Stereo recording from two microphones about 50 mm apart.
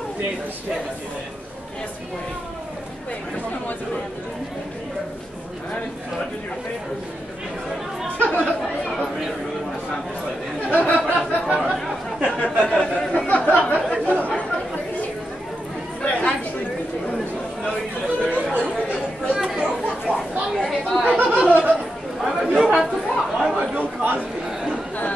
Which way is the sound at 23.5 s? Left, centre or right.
Right.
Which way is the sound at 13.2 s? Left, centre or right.
Left.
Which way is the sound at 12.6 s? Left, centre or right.
Centre.